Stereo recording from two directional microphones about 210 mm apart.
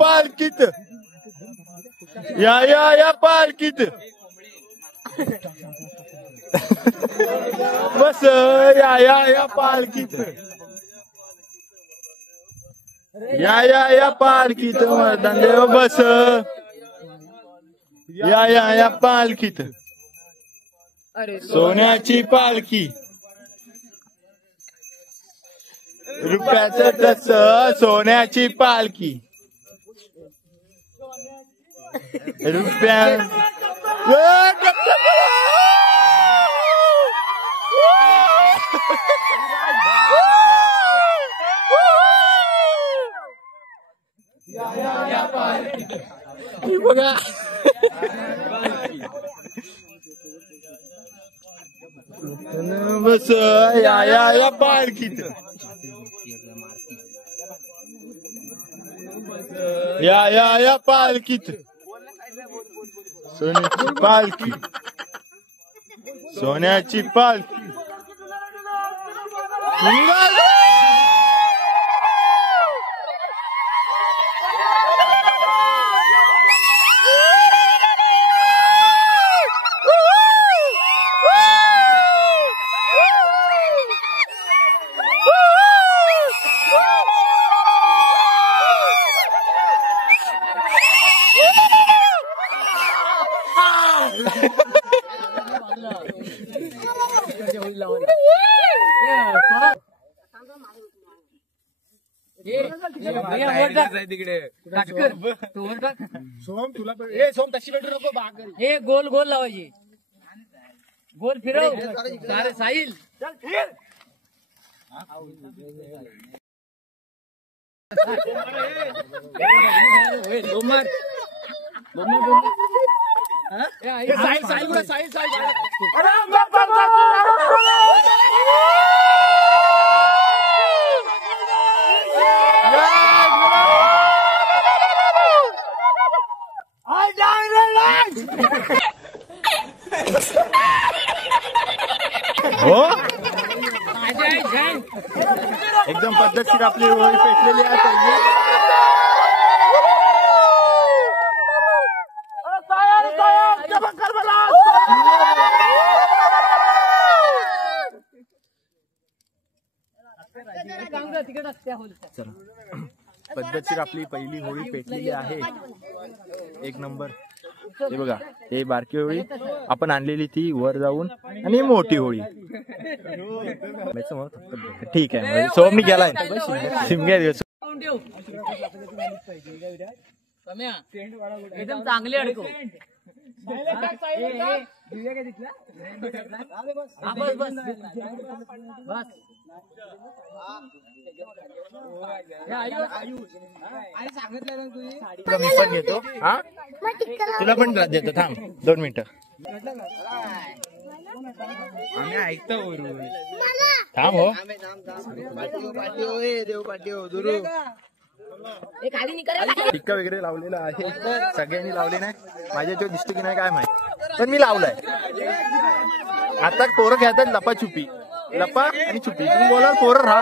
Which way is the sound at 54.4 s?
35° left (ahead or behind).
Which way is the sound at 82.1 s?
25° left (ahead or behind).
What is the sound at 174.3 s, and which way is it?
Speech, 25° left (ahead or behind).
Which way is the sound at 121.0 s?
55° right (ahead or behind).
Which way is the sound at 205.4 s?
45° right (ahead or behind).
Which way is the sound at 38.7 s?
30° right (ahead or behind).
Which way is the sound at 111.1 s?
35° right (ahead or behind).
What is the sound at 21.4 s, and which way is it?
A man's voice, 20° left (ahead or behind).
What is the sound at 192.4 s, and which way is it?
A man's voice, 25° right (ahead or behind).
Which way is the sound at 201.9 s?
50° right (ahead or behind).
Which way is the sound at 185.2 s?
30° right (ahead or behind).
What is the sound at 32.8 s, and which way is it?
Speech, centre (ahead or behind).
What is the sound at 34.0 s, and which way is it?
Speech, 15° right (ahead or behind).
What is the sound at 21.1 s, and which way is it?
Speech, 40° left (ahead or behind).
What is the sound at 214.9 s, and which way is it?
Speech, 30° right (ahead or behind).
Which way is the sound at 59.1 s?
50° left (ahead or behind).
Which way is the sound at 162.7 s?
10° left (ahead or behind).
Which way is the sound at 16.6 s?
50° left (ahead or behind).